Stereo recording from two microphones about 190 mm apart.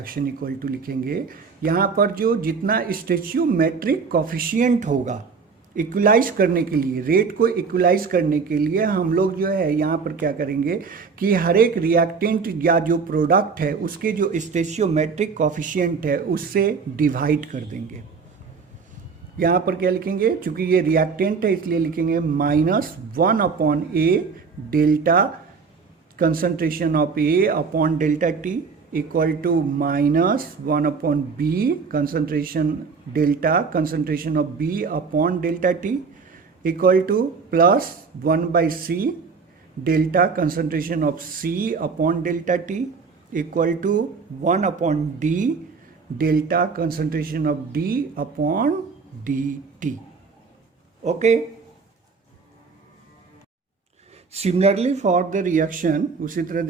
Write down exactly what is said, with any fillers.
Action equal to लिखेंगे, यहाँ पर जो जितना स्टोइचियोमेट्रिक कोफिशिएंट होगा इक्वलाइज करने के लिए, रेट को इक्वलाइज करने के लिए हम लोग जो है यहाँ पर क्या करेंगे कि हर एक रिएक्टेंट या जो प्रोडक्ट है उसके जो स्टोइचियोमेट्रिक कोफिशिएंट है उससे डिवाइड कर देंगे। यहाँ पर क्या लिखेंगे, चूंकि ये रिएक्टेंट है इसलिए लिखेंगे minus one upon A delta concentration of A upon delta T equal to minus one upon B concentration delta concentration of B upon delta T equal two plus one by C delta concentration of C upon delta T equal to one upon D delta concentration of D upon D T. Okay, similarly for the reaction उसी तरह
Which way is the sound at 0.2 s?
50° right (ahead or behind).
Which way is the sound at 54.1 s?
35° right (ahead or behind).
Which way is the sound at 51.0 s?
35° right (ahead or behind).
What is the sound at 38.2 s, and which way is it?
Speech, 50° right (ahead or behind).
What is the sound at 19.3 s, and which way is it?
Speech, 50° right (ahead or behind).